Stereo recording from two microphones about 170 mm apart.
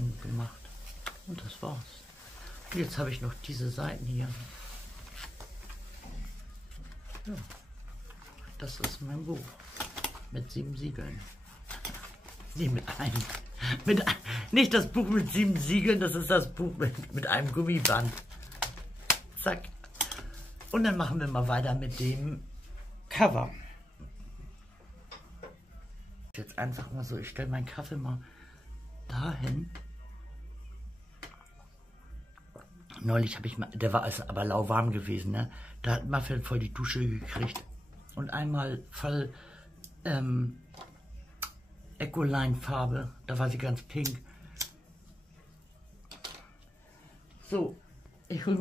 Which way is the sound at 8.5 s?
Centre (ahead or behind).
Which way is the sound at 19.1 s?
10° left (ahead or behind).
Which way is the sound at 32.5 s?
5° right (ahead or behind).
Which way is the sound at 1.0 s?
5° left (ahead or behind).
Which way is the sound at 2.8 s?
Centre (ahead or behind).